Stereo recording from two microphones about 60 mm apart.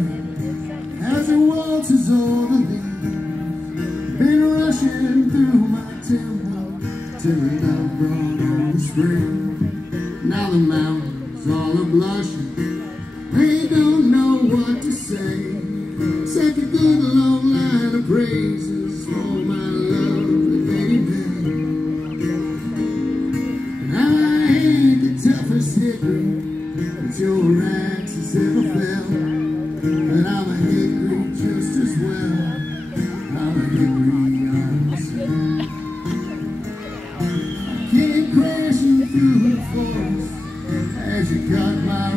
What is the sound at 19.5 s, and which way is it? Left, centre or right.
Music, centre.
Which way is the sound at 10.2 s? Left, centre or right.
Centre.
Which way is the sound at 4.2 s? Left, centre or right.
Centre.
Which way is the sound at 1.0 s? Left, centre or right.
Right.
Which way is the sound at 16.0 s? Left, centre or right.
Centre.